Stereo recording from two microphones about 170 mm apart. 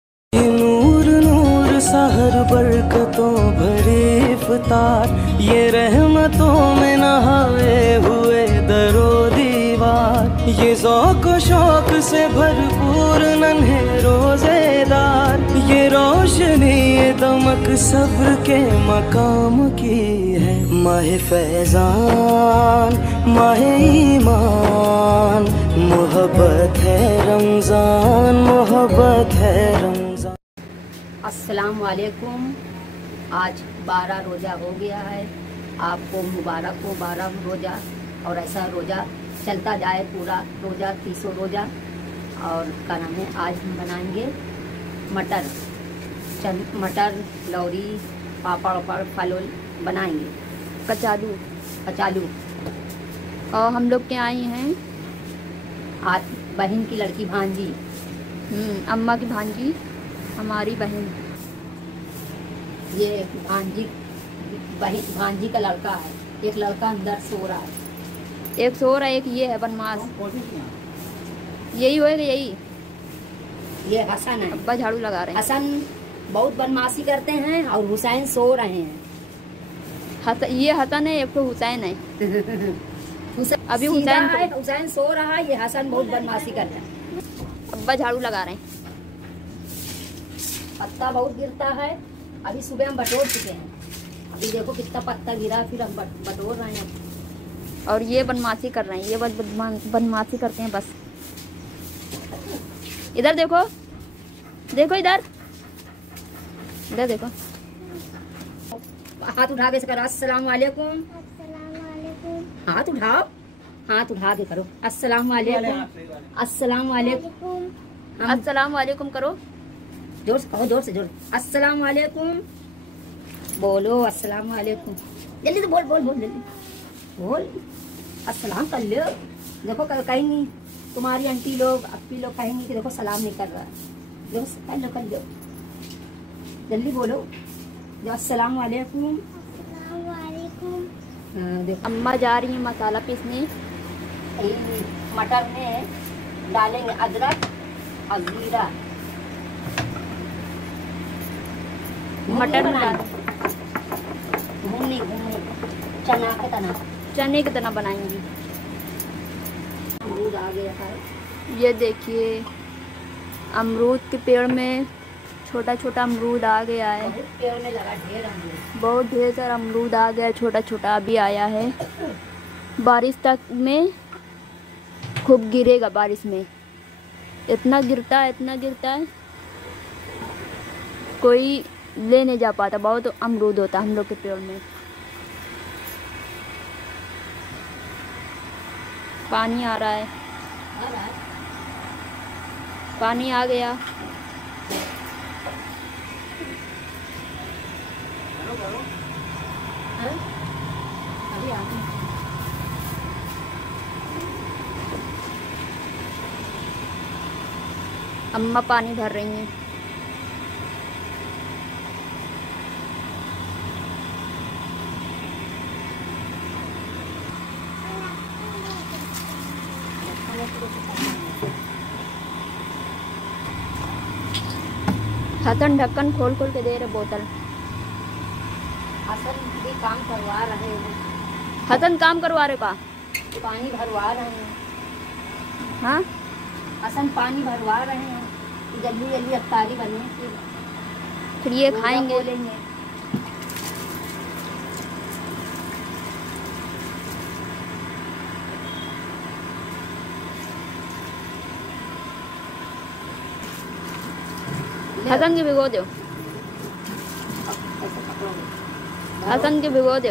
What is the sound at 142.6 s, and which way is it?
A woman's voice, 20° left (ahead or behind).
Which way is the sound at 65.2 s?
30° right (ahead or behind).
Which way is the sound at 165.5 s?
10° left (ahead or behind).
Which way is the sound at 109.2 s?
70° left (ahead or behind).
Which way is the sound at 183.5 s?
25° left (ahead or behind).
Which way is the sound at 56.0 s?
5° right (ahead or behind).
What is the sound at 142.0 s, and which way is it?
Speech, 5° left (ahead or behind).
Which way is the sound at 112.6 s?
75° left (ahead or behind).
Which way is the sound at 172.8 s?
20° left (ahead or behind).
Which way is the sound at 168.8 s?
20° left (ahead or behind).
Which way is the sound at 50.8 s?
20° right (ahead or behind).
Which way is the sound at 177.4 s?
25° left (ahead or behind).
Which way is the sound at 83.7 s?
5° left (ahead or behind).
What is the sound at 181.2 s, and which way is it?
A woman's voice, 15° left (ahead or behind).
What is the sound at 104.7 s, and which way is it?
Speech, 5° right (ahead or behind).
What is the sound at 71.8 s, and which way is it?
A woman's voice, centre (ahead or behind).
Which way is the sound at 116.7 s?
50° left (ahead or behind).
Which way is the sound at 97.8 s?
Centre (ahead or behind).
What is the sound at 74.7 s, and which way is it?
A woman's voice, centre (ahead or behind).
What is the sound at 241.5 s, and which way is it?
Speech, centre (ahead or behind).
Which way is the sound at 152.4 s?
5° left (ahead or behind).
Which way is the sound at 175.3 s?
25° left (ahead or behind).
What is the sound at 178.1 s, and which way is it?
Speech, 45° left (ahead or behind).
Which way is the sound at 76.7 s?
35° right (ahead or behind).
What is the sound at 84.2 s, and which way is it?
A woman's voice, 55° right (ahead or behind).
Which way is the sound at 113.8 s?
65° left (ahead or behind).